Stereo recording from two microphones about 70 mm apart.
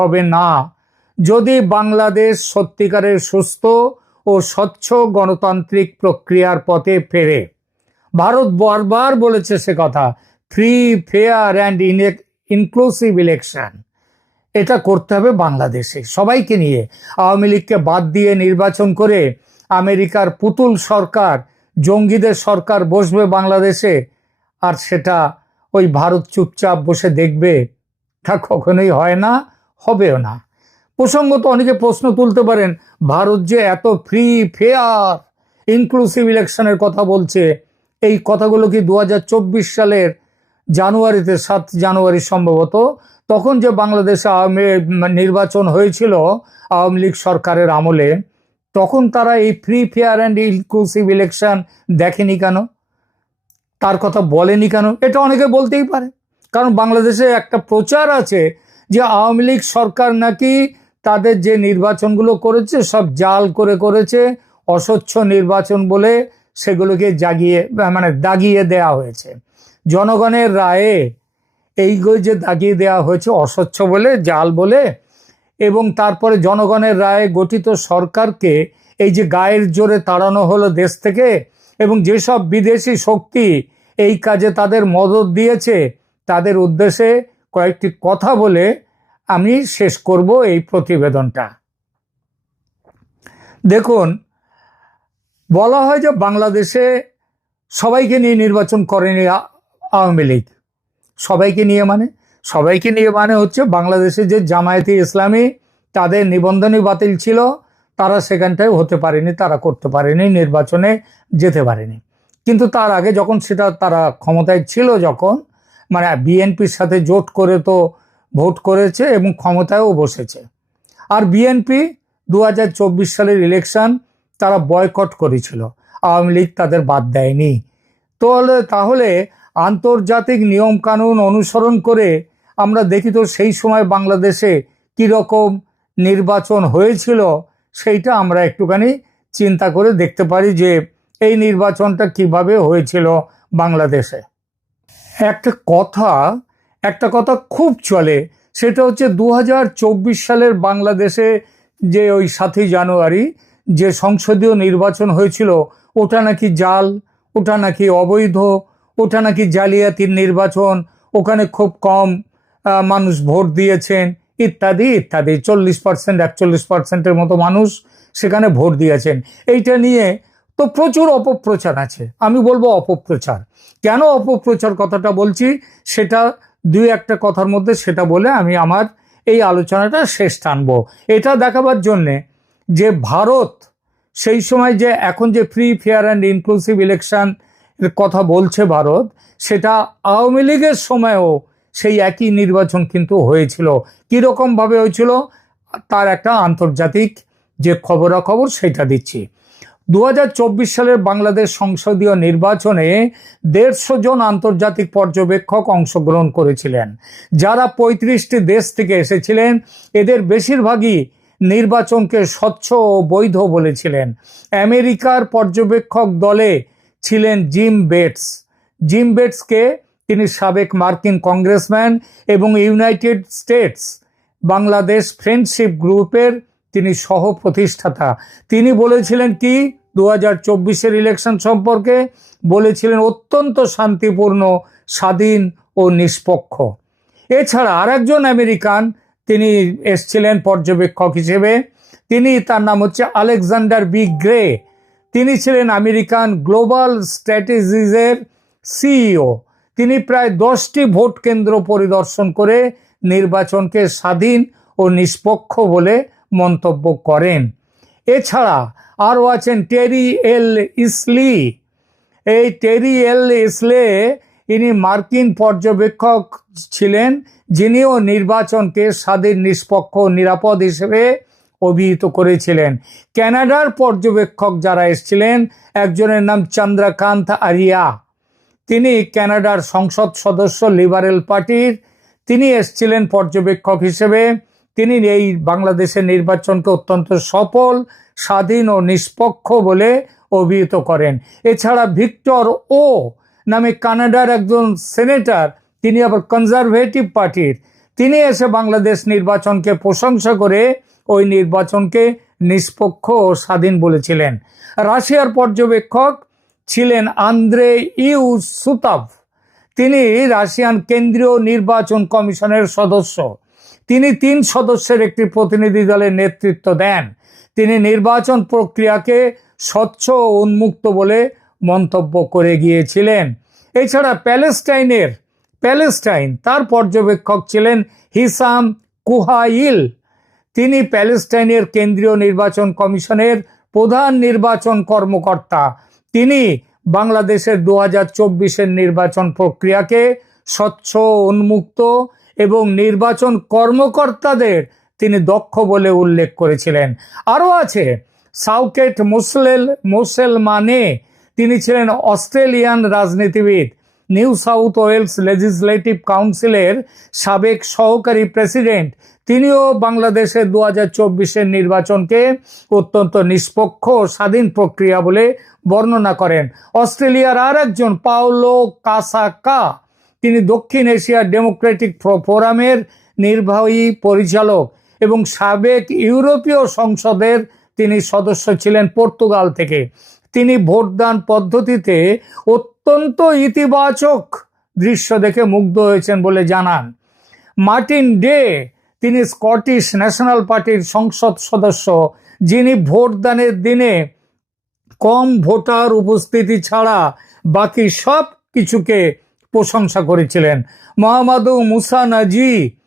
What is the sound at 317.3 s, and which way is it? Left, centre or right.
Speech, right.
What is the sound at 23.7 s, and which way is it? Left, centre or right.
Speech, right.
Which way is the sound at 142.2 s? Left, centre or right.
Right.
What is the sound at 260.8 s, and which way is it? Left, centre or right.
Speech, right.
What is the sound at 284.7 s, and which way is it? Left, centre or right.
Speech, right.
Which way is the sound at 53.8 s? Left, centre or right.
Right.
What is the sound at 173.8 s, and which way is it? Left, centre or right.
Speech, right.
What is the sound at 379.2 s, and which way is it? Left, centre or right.
Speech, right.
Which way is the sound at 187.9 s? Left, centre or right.
Right.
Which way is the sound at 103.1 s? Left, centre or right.
Right.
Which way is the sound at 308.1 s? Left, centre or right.
Right.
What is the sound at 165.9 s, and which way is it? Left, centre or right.
Speech, right.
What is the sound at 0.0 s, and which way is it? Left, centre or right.
Speech, right.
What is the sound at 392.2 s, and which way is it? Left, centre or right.
Speech, right.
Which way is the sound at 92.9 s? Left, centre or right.
Right.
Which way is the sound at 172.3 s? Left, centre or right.
Right.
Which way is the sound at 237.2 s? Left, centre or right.
Right.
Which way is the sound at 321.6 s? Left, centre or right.
Right.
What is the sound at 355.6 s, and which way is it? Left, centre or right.
Speech, right.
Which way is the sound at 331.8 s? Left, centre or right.
Right.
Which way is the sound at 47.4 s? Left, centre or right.
Right.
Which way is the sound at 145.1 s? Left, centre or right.
Right.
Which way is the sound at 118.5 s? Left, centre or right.
Right.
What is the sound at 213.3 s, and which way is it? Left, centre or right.
Speech, right.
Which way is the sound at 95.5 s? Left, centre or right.
Right.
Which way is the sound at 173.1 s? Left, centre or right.
Right.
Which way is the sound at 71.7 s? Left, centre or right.
Right.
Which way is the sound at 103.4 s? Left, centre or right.
Right.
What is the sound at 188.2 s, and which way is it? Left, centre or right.
Speech, right.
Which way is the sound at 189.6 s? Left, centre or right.
Right.